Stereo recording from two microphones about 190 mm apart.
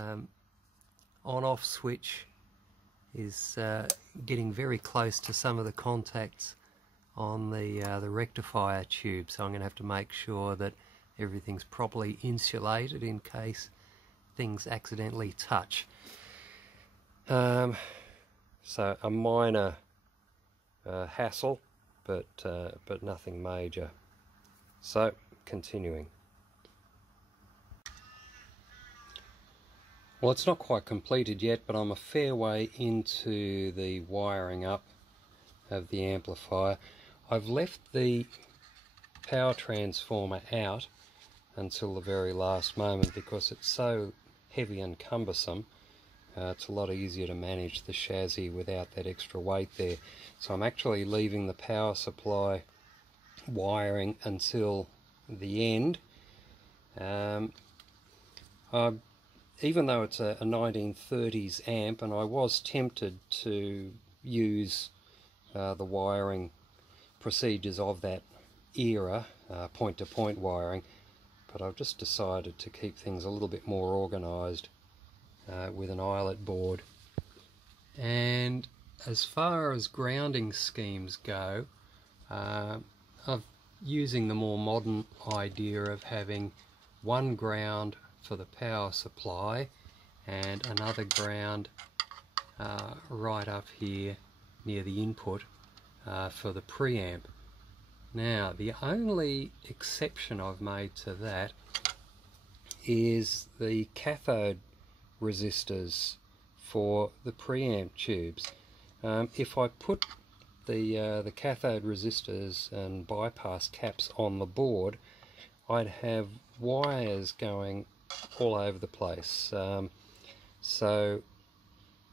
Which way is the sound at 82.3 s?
Centre (ahead or behind).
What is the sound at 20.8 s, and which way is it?
Speech, 5° right (ahead or behind).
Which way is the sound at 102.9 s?
Centre (ahead or behind).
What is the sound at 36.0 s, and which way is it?
Speech, centre (ahead or behind).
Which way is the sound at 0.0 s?
10° right (ahead or behind).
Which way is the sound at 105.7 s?
Centre (ahead or behind).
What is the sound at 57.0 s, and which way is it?
Speech, centre (ahead or behind).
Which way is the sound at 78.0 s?
Centre (ahead or behind).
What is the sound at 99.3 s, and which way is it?
Speech, 25° left (ahead or behind).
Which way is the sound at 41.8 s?
5° left (ahead or behind).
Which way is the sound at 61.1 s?
Centre (ahead or behind).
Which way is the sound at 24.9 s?
5° right (ahead or behind).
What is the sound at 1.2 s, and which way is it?
Speech, 10° right (ahead or behind).